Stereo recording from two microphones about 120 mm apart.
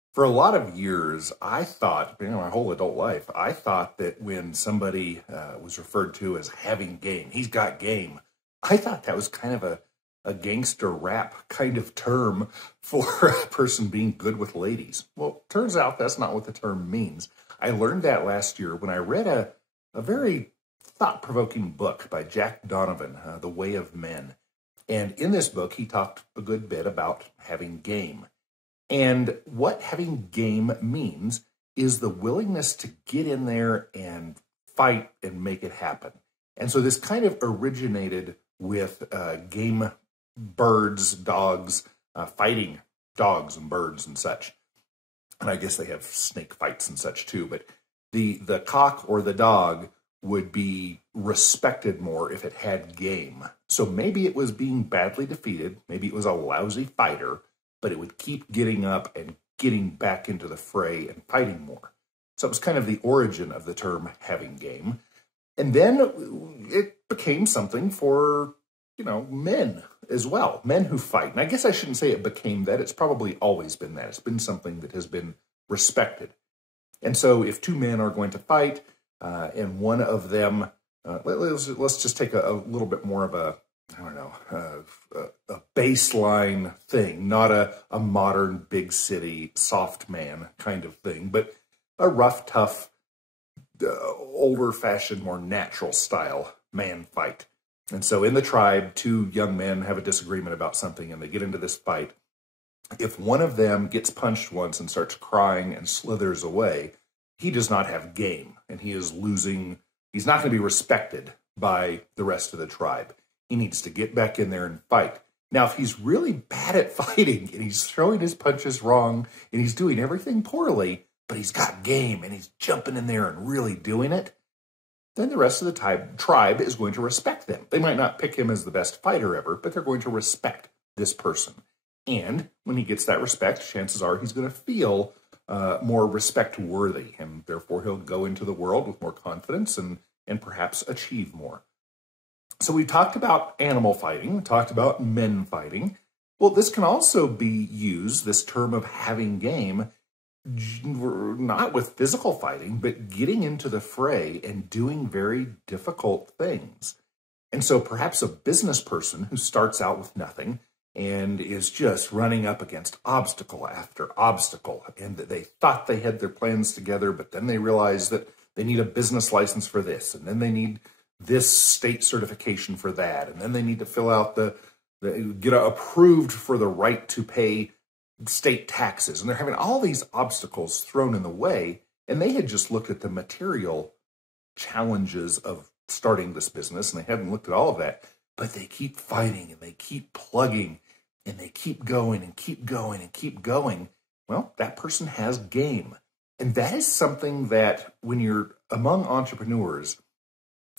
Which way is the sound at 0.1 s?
30° left (ahead or behind).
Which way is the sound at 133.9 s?
30° left (ahead or behind).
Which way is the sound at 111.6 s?
30° left (ahead or behind).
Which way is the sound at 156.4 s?
30° left (ahead or behind).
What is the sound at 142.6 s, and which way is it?
Speech, 30° left (ahead or behind).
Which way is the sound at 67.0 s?
25° left (ahead or behind).